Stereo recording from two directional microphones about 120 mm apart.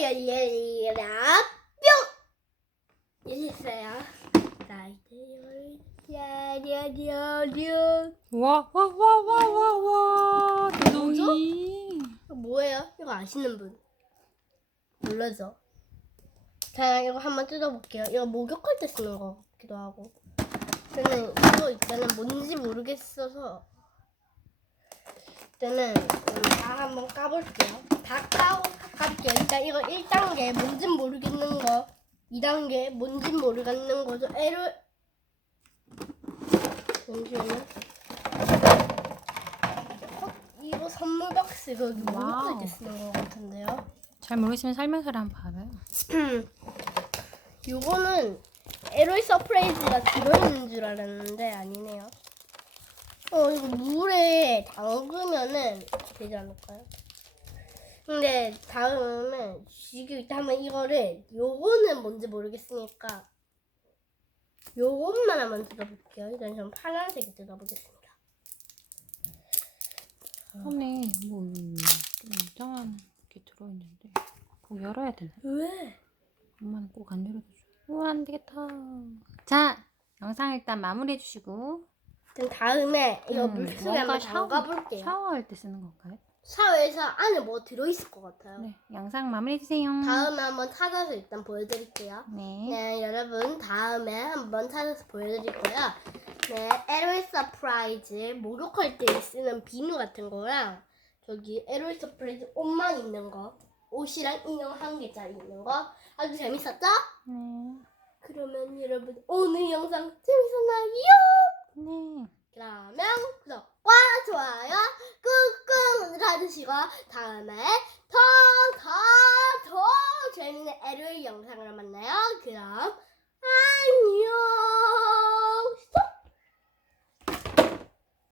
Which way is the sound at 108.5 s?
25° left (ahead or behind).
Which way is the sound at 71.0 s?
Centre (ahead or behind).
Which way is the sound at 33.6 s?
15° left (ahead or behind).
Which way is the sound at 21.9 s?
25° left (ahead or behind).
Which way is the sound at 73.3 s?
45° right (ahead or behind).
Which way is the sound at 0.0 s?
15° left (ahead or behind).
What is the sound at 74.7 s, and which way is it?
Speech, 15° right (ahead or behind).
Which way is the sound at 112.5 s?
30° left (ahead or behind).